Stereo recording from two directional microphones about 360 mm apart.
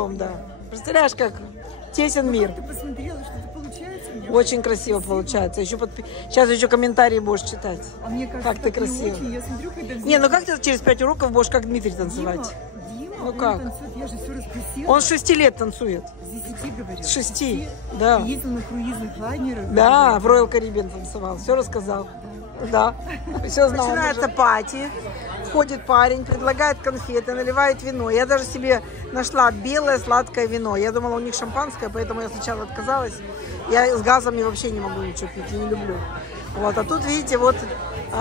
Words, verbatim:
Да. Представляешь, как тесен мир. Ты посмотрела, что-то получается? Очень красиво, красиво получается. Еще подпи... Сейчас еще комментарии будешь читать. А мне кажется, как ты красиво. Очень. Я смотрю, когда не, ну как ты через пять уроков будешь как Дмитрий танцевать? Дима, Дима, ну как? Танцует, я же все расспросила. Он с шести лет танцует. С десяти, говорю. С шести, да. Ездил на круизных лайнерах. Да, в Royal Caribbean танцевал. Все рассказал. Да. да. Все знал. Начинается пати. Входит парень, предлагает конфеты, наливает вино. Я даже себе нашла белое сладкое вино. Я думала, у них шампанское, поэтому я сначала отказалась. Я с газом вообще не могу ничего пить, я не люблю. Вот, а тут, видите, вот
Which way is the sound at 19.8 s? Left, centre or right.
Centre.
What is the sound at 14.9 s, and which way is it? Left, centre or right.
Speech, centre.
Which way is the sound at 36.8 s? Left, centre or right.
Centre.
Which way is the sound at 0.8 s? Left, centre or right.
Centre.